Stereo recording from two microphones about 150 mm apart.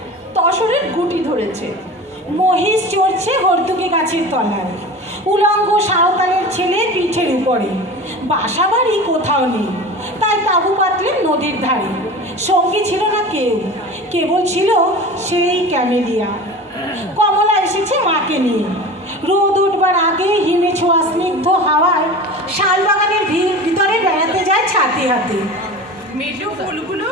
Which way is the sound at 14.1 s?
50° right (ahead or behind).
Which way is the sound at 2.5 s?
45° right (ahead or behind).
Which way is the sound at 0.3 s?
45° right (ahead or behind).